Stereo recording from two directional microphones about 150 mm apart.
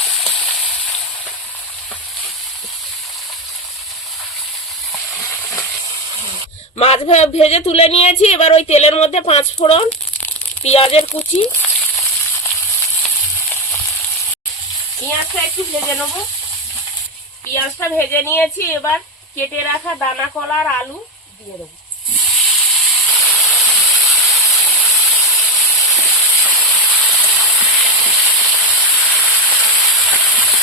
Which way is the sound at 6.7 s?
45° left (ahead or behind).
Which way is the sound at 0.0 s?
Centre (ahead or behind).